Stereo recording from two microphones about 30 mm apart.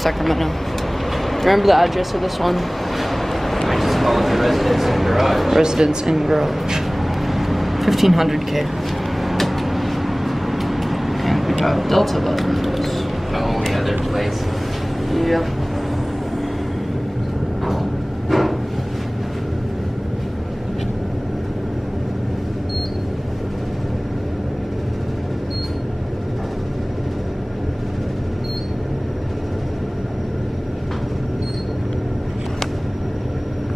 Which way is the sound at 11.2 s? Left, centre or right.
Centre.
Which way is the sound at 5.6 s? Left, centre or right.
Right.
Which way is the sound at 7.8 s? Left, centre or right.
Centre.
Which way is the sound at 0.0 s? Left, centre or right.
Centre.